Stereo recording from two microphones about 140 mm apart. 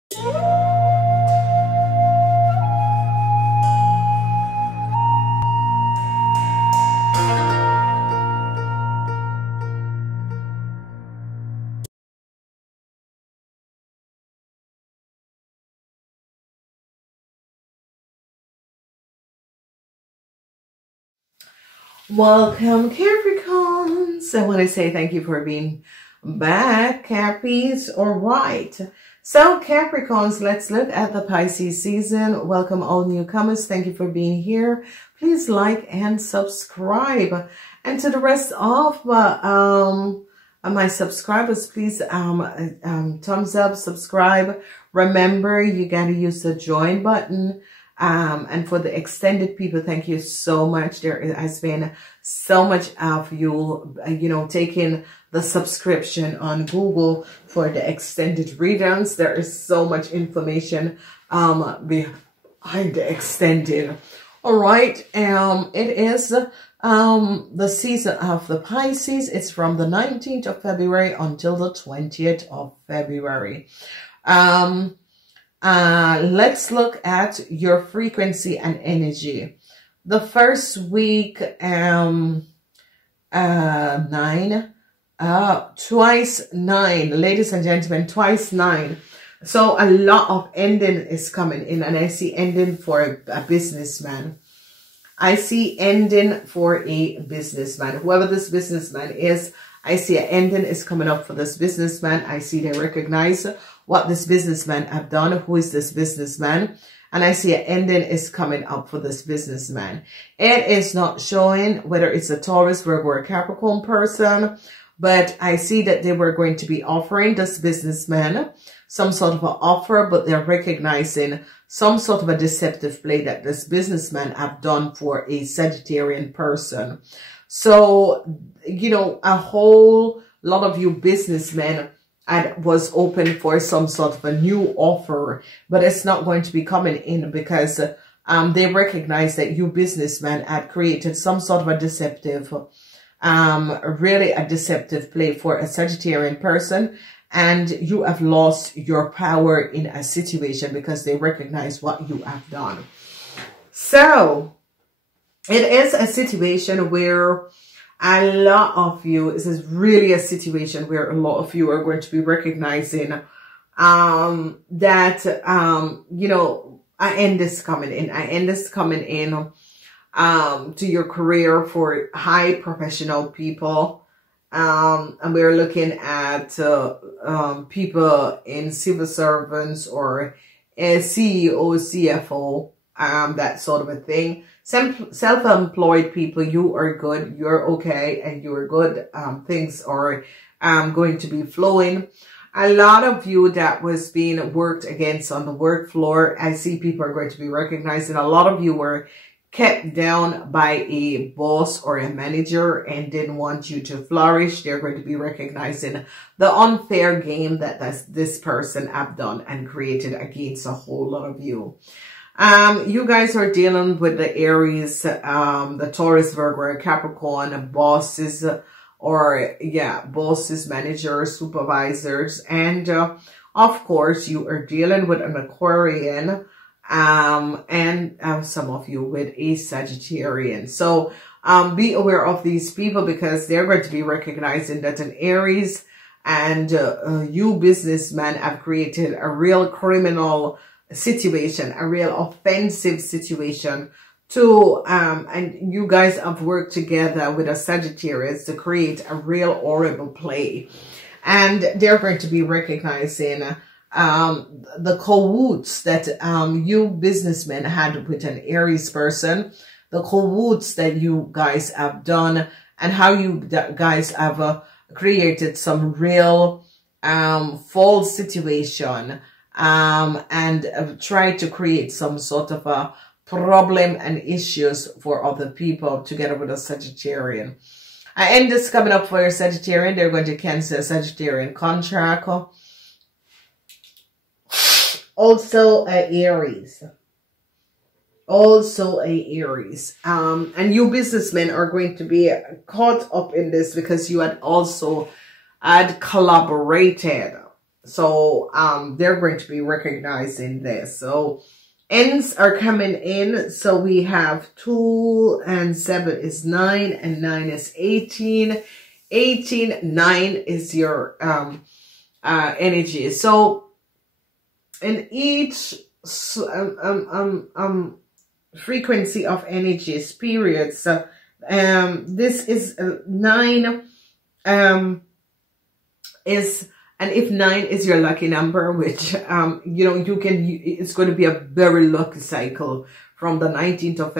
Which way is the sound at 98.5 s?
25° right (ahead or behind).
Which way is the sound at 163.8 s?
20° right (ahead or behind).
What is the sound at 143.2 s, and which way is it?
Speech, 25° right (ahead or behind).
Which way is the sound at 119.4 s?
25° right (ahead or behind).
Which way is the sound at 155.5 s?
20° right (ahead or behind).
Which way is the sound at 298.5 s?
15° right (ahead or behind).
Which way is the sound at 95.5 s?
20° right (ahead or behind).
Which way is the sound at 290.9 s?
Centre (ahead or behind).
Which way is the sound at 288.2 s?
20° right (ahead or behind).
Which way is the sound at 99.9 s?
20° right (ahead or behind).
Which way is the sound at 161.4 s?
Centre (ahead or behind).